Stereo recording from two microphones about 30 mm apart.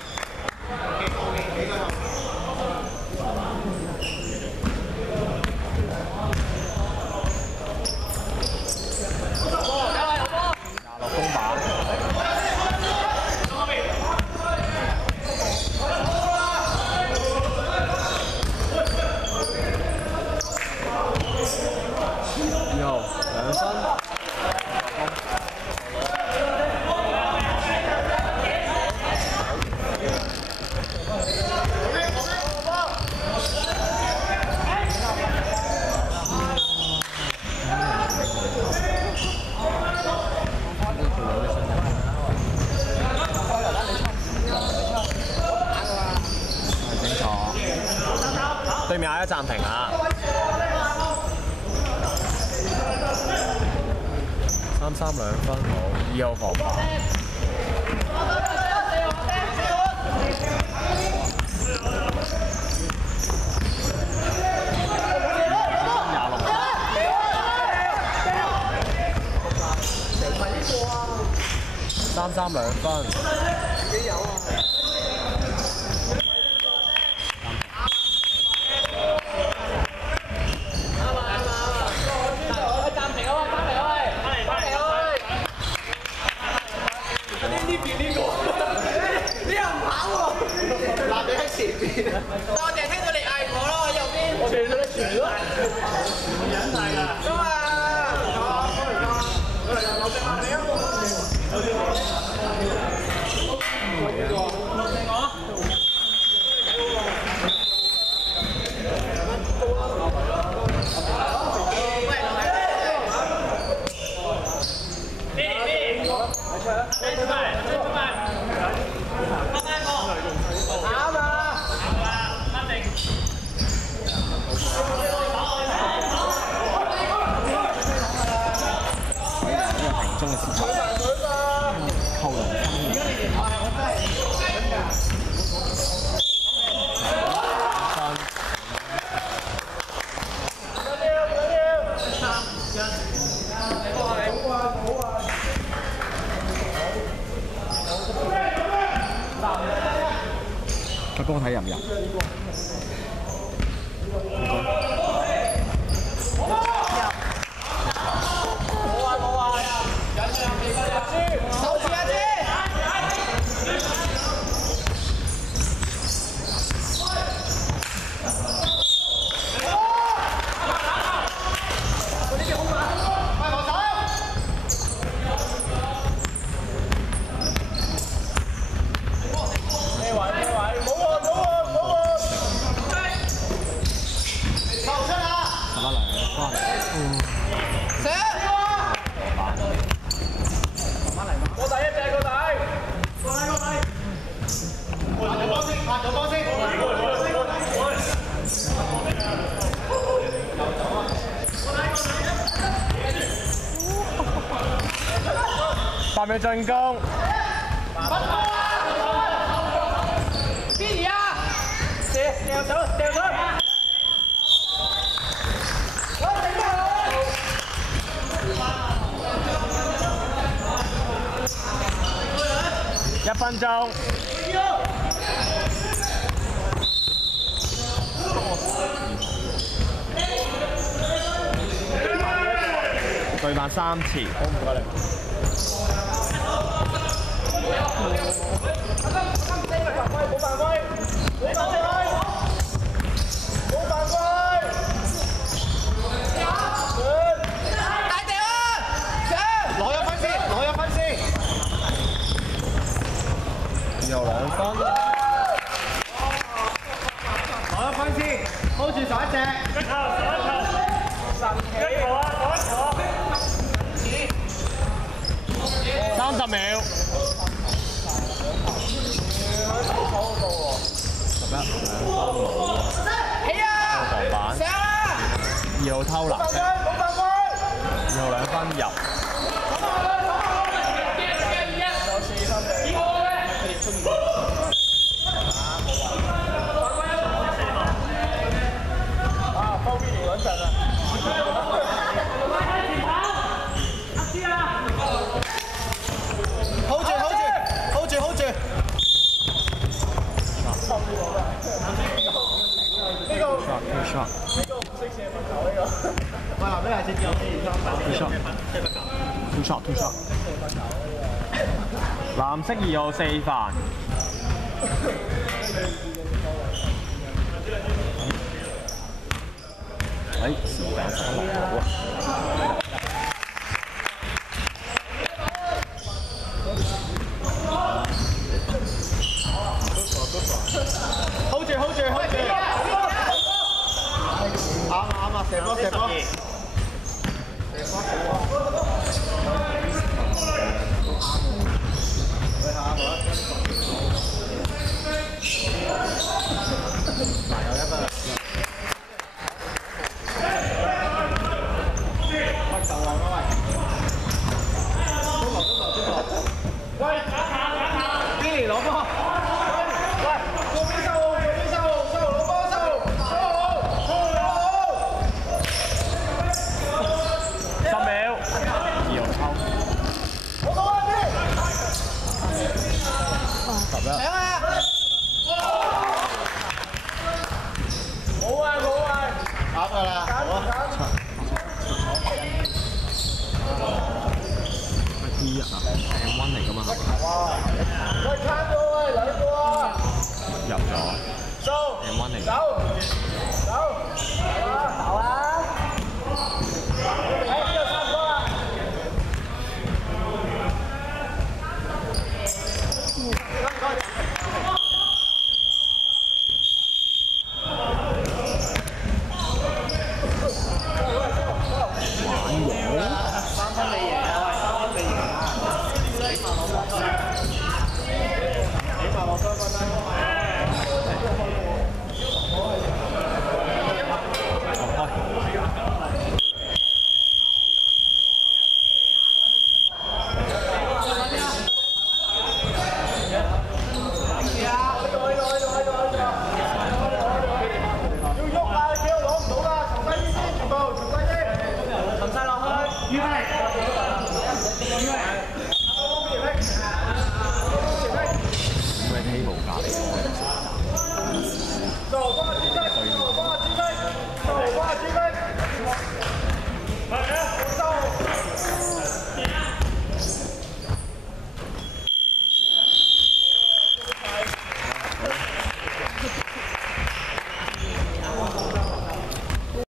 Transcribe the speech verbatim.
對面嗌咗暫停啊！三三兩分好，二號防守。三三兩分。幾有啊？我淨係聽到你嗌我咯，喺右邊。我傳到你傳咯。忍係啦。咁啊！我嚟我嚟我嚟我嚟我佢幫我睇入唔入？冇啊冇啊！守住一啲。嗰啲叫好慢，快防守！咩位咩位？冇喎冇喎冇喎！投出啊！十一嚟，翻嚟。嗯。射！慢慢嚟。過底一隻過底。過底過底。拍咗波先，拍咗波先。八秒進攻。邊兒啊？射掉手掉手。一分鐘。對辦三次，好唔該你。 又兩分，攞一分先 ，hold 住上一隻，一球，一球，神奇，一球啊，攞一球，三十秒，十一，起啊，上啦，二號偷籃，二號兩分入。 hold 住 hold 住 hold 住 hold 住，呢個呢個唔識射罰球呢個，喂嗱，呢係隻有幾三分？two shot，two shot，two shot。藍色二號四犯。哎，時間十六秒啊！ hold 住 hold 住 hold 住，啱啊啱啊，射波射波，嗱有一分啦，喂球王啊喂，中球中球中球，喂打下打下 ，Billy 攞波。 搶啊！冇啊冇啊！打佢啦！好啊！係 T 一啊 ，M 一嚟㗎嘛？喂，撐咗喂，兩個啊！入咗。收。M 一嚟。走。走。走啊！哎，呢個差唔多啦。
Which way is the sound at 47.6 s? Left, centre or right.
Centre.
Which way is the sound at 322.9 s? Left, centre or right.
Centre.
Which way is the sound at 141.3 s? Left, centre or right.
Centre.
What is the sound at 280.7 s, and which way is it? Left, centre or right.
Basketball bounce, centre.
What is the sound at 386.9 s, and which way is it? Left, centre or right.
Basketball bounce, centre.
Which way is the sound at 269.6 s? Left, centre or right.
Centre.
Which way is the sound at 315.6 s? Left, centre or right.
Centre.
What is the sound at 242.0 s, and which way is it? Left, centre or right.
Basketball bounce, centre.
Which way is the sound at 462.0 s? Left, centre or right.
Right.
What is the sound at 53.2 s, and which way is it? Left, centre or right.
Basketball bounce, centre.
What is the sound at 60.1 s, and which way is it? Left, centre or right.
Basketball bounce, centre.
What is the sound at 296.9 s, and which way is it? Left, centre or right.
Basketball bounce, centre.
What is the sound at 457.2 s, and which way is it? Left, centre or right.
Basketball bounce, centre.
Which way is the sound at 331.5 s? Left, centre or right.
Left.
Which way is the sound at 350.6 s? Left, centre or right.
Centre.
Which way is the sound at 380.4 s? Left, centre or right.
Centre.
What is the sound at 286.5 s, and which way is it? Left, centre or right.
Basketball bounce, centre.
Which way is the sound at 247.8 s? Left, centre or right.
Centre.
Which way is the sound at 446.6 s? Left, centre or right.
Centre.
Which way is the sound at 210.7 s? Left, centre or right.
Left.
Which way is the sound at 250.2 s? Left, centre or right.
Centre.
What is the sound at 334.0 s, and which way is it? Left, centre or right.
Basketball bounce, centre.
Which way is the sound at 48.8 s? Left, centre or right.
Right.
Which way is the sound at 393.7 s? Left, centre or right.
Centre.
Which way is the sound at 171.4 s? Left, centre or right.
Centre.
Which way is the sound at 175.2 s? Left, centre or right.
Centre.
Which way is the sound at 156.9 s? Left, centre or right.
Centre.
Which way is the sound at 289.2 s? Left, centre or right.
Centre.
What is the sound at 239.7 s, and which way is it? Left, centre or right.
Basketball bounce, centre.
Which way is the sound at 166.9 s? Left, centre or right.
Centre.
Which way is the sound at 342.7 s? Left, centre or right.
Centre.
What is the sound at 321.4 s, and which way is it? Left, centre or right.
Speech, centre.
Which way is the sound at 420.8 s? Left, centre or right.
Centre.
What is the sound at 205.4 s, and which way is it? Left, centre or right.
Basketball bounce, centre.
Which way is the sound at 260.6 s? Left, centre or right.
Centre.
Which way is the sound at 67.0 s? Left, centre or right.
Left.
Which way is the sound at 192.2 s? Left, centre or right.
Left.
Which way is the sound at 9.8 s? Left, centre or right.
Centre.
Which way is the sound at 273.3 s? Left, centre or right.
Centre.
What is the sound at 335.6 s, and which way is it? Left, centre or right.
Speech, centre.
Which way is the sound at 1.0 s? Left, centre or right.
Centre.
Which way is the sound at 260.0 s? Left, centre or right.
Centre.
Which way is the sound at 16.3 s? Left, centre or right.
Centre.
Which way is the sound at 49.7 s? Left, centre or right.
Centre.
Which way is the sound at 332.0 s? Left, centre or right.
Left.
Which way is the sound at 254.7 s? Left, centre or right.
Centre.